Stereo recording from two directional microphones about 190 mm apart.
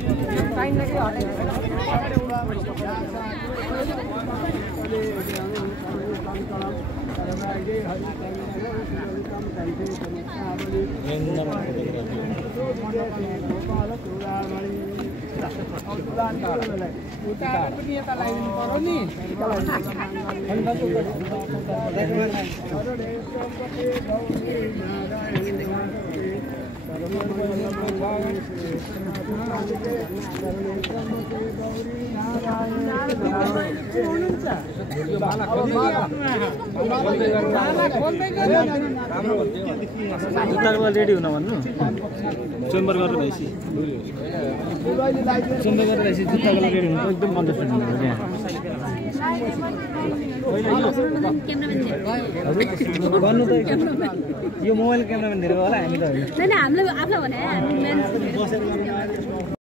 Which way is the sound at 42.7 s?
35° left (ahead or behind).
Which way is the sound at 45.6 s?
50° left (ahead or behind).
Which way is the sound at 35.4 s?
25° left (ahead or behind).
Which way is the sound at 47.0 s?
25° left (ahead or behind).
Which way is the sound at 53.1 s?
60° left (ahead or behind).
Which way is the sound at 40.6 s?
15° left (ahead or behind).